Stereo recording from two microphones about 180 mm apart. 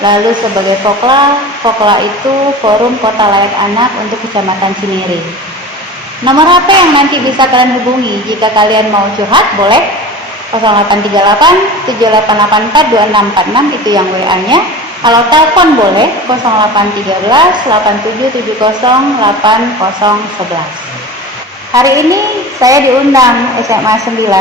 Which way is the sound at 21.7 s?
20° right (ahead or behind).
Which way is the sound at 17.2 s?
25° right (ahead or behind).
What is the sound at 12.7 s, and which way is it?
A woman's voice, 25° right (ahead or behind).